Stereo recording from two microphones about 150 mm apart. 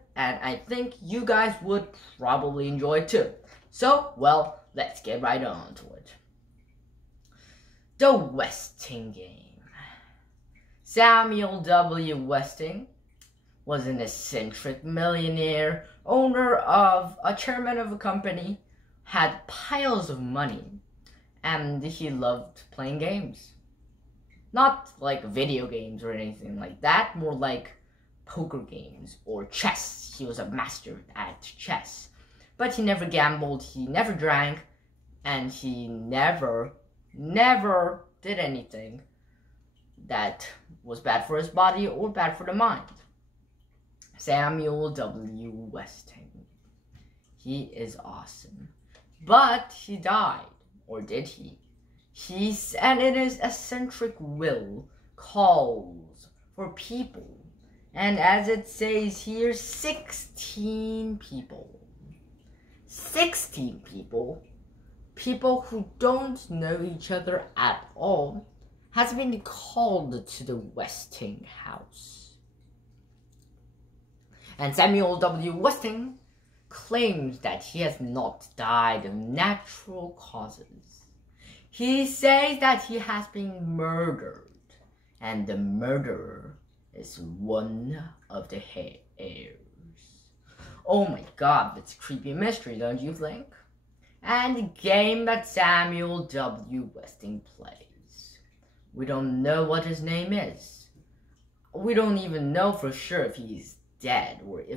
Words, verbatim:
and I think you guys would probably enjoy it too. So, well, let's get right on to it. The Westing game. Samuel W. Westing was an eccentric millionaire, owner of a chairman of a company, had piles of money, and he loved playing games. Not like video games or anything like that, more like poker games or chess. He was a master at chess. But he never gambled, he never drank, and he never, never did anything that was bad for his body or bad for the mind. Samuel W. Westing. He is awesome. But he died. Or did he? He said in his eccentric will calls for people. And as it says here, sixteen people. sixteen people. People who don't know each other at all has been called to the Westing house. And Samuel W. Westing claims that he has not died of natural causes. He says that he has been murdered, and the murderer is one of the heirs. Oh my god, that's a creepy mystery, don't you think? And the game that Samuel W. Westing plays. We don't know what his name is. We don't even know for sure if he's dead or if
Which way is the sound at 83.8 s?
10° left (ahead or behind).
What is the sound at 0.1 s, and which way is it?
Speech, centre (ahead or behind).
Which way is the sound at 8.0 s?
5° left (ahead or behind).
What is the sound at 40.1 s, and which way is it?
Speech, 5° left (ahead or behind).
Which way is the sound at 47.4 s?
5° left (ahead or behind).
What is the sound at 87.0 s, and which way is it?
Speech, 10° left (ahead or behind).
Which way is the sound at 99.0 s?
10° left (ahead or behind).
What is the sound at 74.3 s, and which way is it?
A woman's voice, 25° left (ahead or behind).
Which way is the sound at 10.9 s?
10° left (ahead or behind).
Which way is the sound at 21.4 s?
10° left (ahead or behind).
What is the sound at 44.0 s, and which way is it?
Speech, 5° left (ahead or behind).